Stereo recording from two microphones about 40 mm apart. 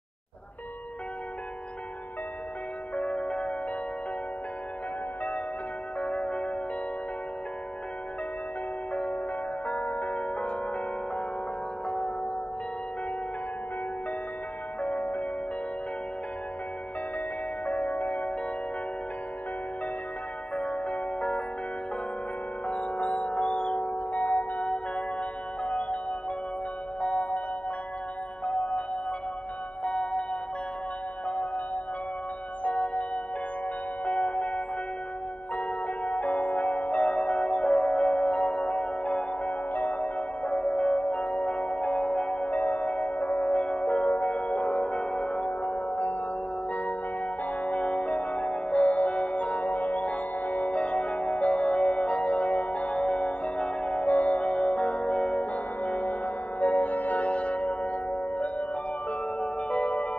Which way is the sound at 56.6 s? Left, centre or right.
Left.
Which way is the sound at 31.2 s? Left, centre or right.
Left.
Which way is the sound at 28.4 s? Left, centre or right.
Left.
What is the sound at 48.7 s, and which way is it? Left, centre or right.
Music, left.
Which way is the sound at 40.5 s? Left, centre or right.
Left.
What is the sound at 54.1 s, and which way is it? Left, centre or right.
Music, left.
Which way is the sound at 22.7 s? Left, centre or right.
Left.